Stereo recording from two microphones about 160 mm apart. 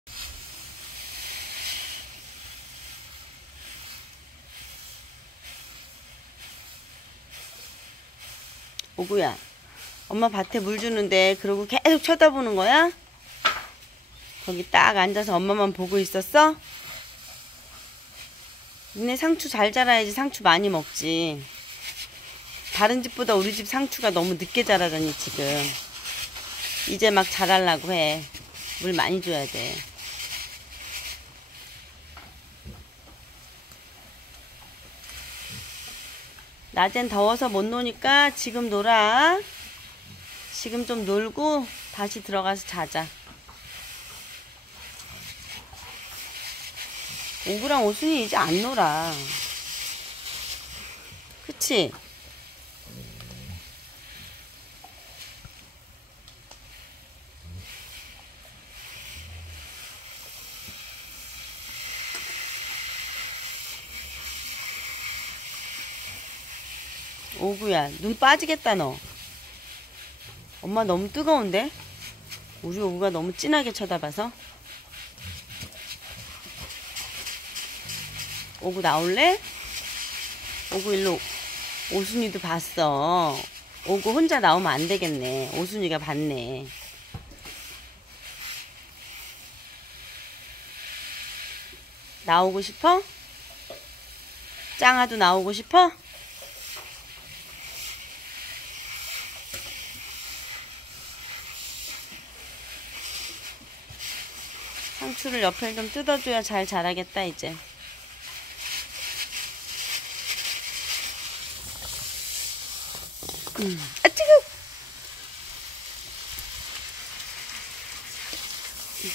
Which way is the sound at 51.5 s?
Centre (ahead or behind).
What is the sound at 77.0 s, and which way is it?
Music, 60° right (ahead or behind).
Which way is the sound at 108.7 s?
65° right (ahead or behind).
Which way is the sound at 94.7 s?
Centre (ahead or behind).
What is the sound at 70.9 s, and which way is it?
Speech, 5° right (ahead or behind).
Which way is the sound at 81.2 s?
60° right (ahead or behind).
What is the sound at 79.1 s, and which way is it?
Speech, 5° left (ahead or behind).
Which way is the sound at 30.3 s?
60° right (ahead or behind).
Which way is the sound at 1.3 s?
75° right (ahead or behind).